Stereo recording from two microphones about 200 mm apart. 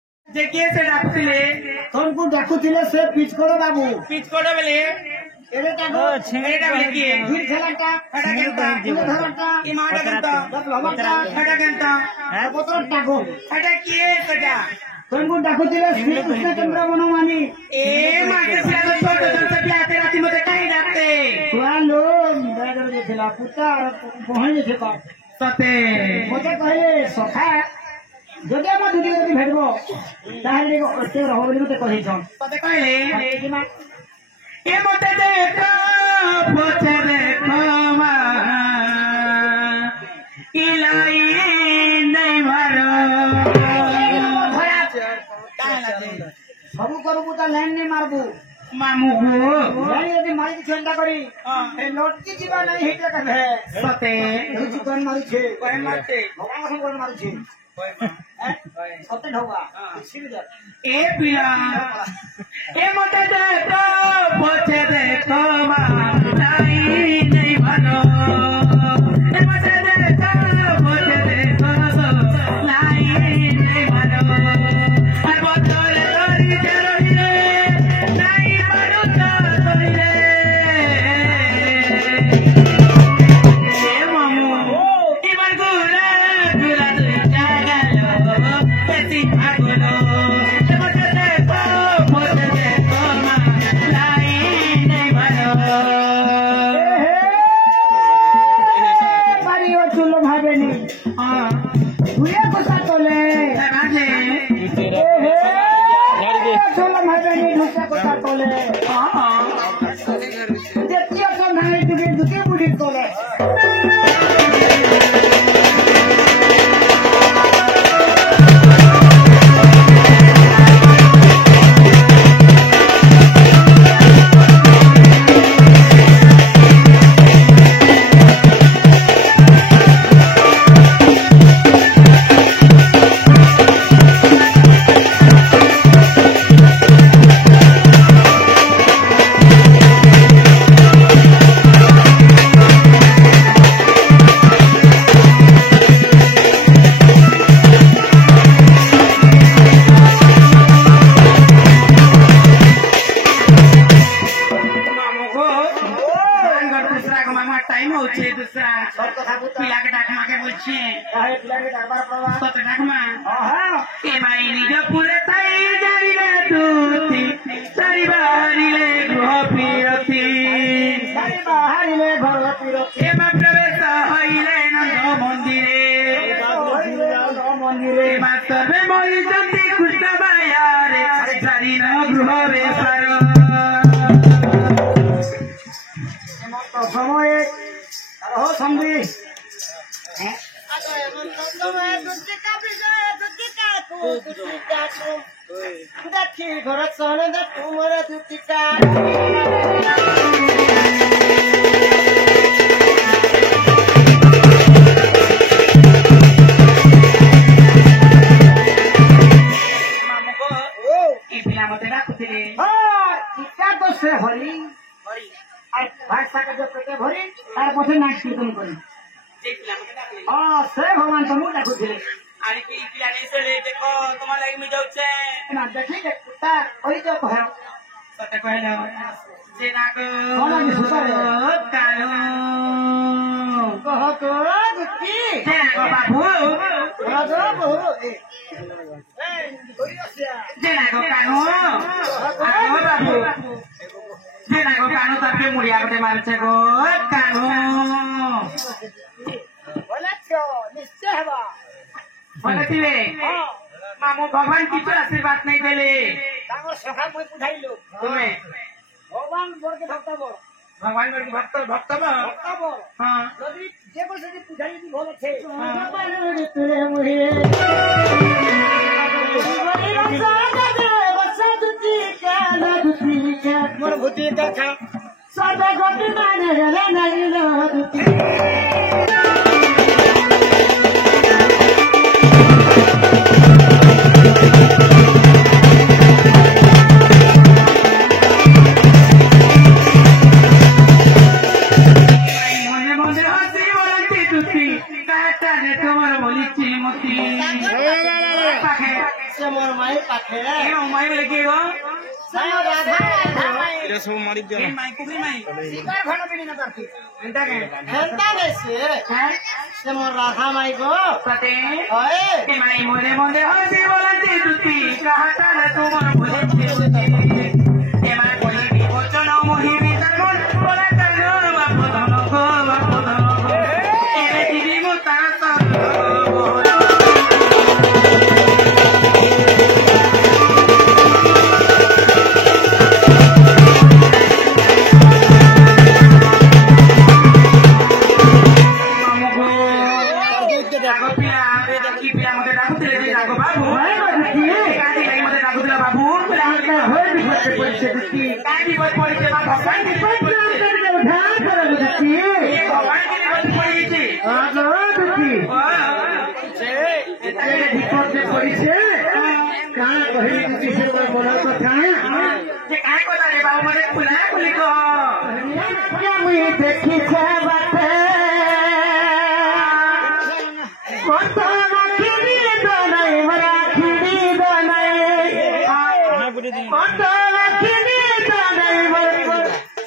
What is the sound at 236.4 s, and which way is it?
Speech, 55° right (ahead or behind).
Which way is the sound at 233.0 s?
50° right (ahead or behind).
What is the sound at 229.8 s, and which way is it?
Speech, 55° right (ahead or behind).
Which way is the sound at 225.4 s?
50° right (ahead or behind).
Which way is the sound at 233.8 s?
10° right (ahead or behind).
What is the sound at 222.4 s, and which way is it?
A man's voice, 10° left (ahead or behind).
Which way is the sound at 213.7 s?
55° right (ahead or behind).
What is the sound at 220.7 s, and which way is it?
A man's voice, 55° right (ahead or behind).